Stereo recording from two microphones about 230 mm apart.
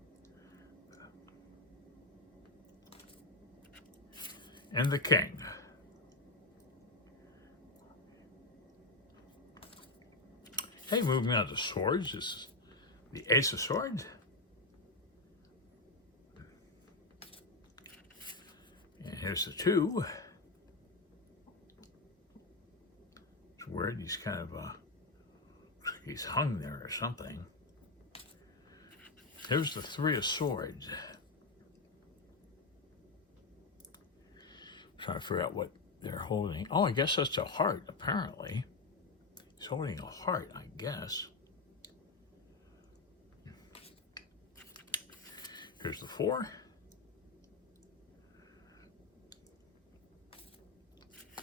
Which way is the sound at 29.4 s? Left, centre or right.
Centre.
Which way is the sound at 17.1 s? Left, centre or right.
Left.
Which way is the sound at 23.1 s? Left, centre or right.
Centre.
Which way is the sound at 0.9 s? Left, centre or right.
Centre.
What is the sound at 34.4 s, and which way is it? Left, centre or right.
Speech, centre.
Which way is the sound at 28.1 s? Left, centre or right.
Left.